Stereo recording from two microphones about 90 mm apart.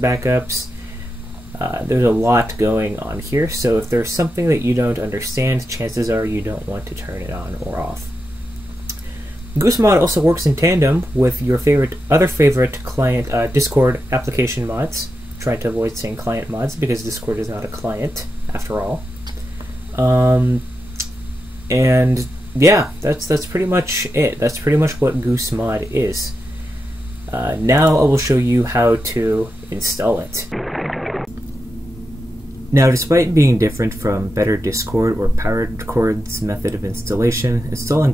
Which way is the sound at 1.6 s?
30° right (ahead or behind).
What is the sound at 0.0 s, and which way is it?
Speech, 30° right (ahead or behind).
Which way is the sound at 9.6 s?
40° right (ahead or behind).